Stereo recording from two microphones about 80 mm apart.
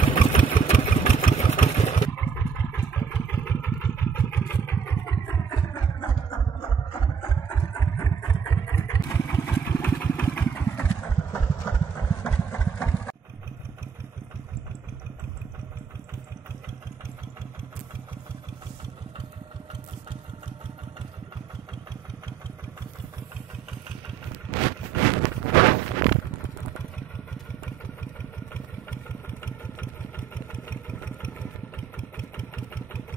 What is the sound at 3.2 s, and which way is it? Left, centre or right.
Vehicle, left.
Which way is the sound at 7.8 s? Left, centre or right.
Left.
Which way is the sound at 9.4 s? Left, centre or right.
Centre.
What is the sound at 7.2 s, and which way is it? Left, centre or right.
Engine, left.